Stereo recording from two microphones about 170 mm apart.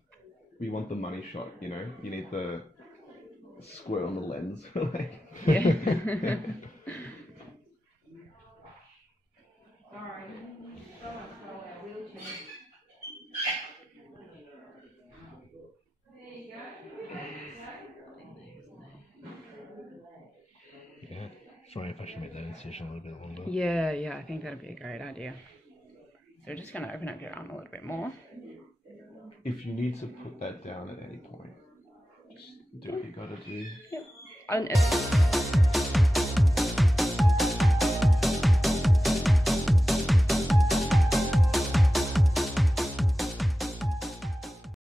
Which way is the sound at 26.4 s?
10° left (ahead or behind).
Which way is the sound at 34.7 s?
Centre (ahead or behind).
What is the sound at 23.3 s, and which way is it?
Speech, 5° left (ahead or behind).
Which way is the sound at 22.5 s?
40° left (ahead or behind).